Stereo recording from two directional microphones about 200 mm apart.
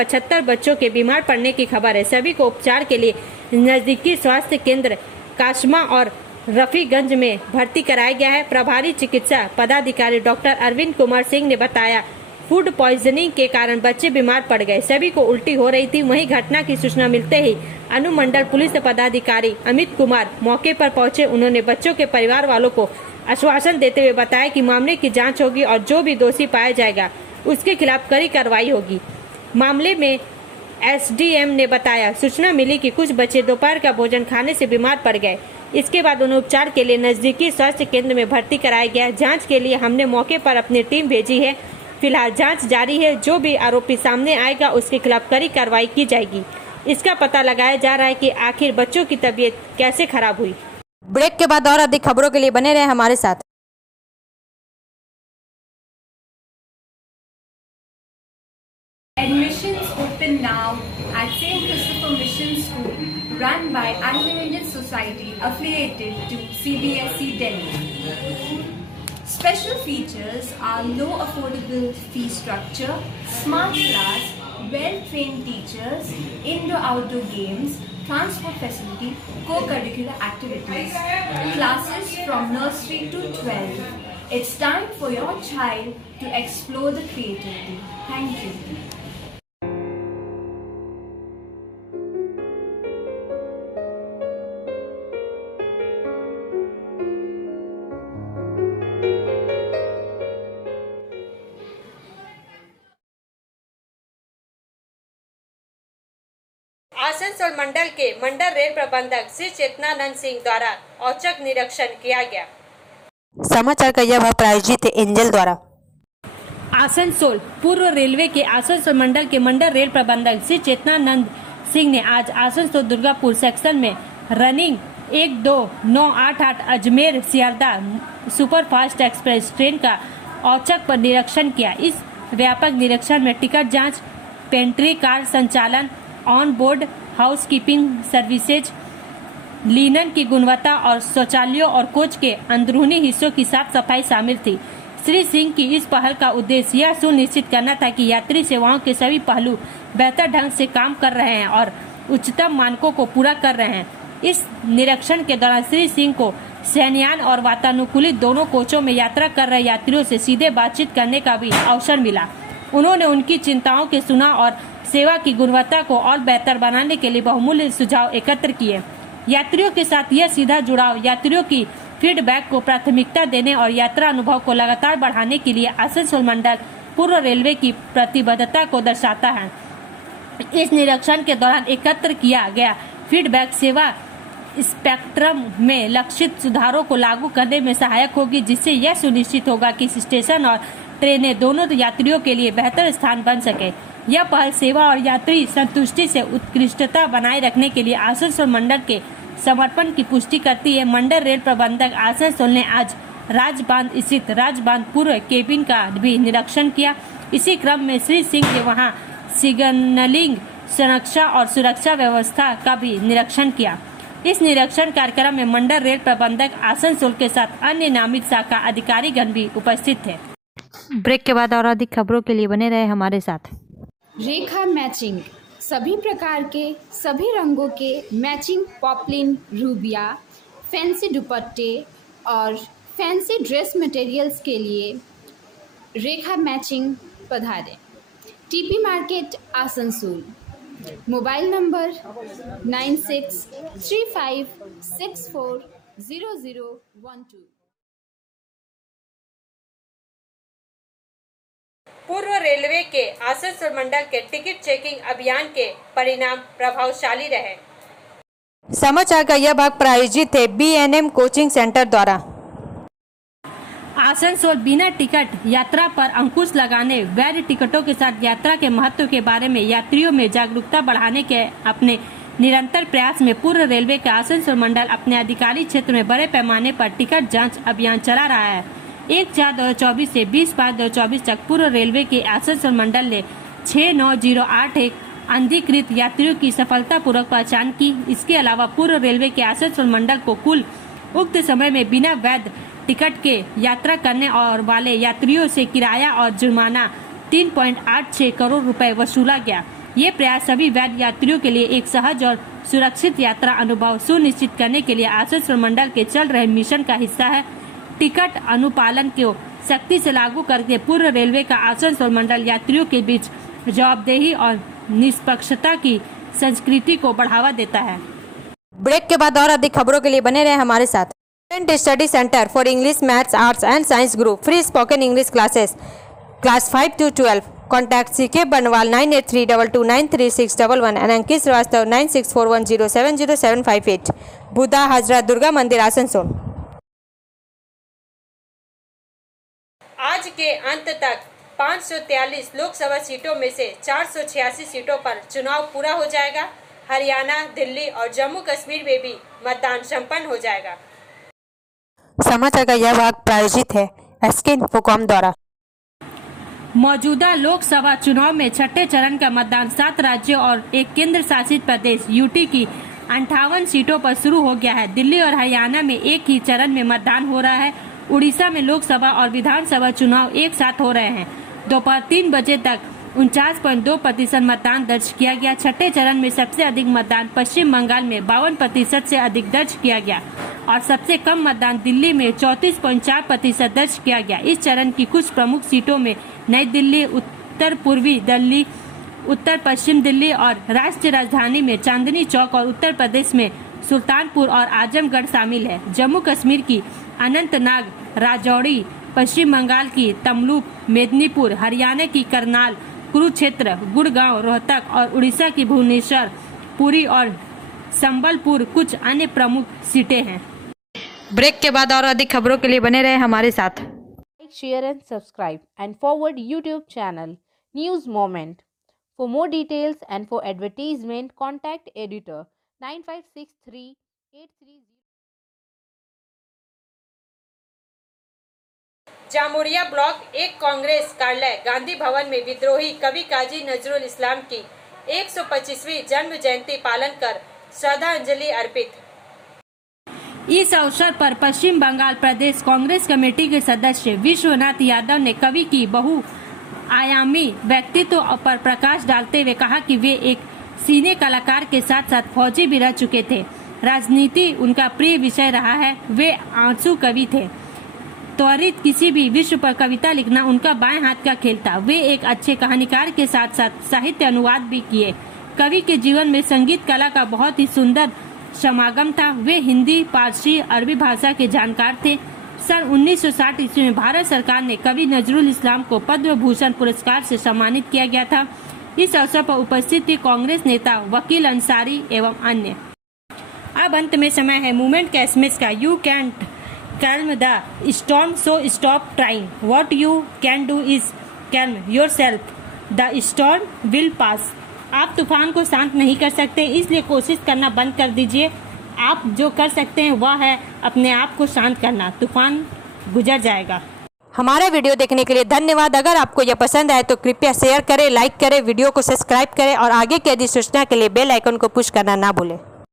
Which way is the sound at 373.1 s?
40° right (ahead or behind).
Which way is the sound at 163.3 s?
40° right (ahead or behind).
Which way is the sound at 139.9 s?
45° right (ahead or behind).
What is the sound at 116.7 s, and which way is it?
A woman's voice, 50° right (ahead or behind).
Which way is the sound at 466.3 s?
45° right (ahead or behind).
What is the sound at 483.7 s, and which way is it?
A woman's voice, 45° right (ahead or behind).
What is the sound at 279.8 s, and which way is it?
A woman's voice, 40° right (ahead or behind).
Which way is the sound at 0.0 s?
45° right (ahead or behind).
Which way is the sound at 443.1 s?
50° right (ahead or behind).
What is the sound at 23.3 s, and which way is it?
A woman's voice, 40° right (ahead or behind).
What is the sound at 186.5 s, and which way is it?
A woman's voice, 40° right (ahead or behind).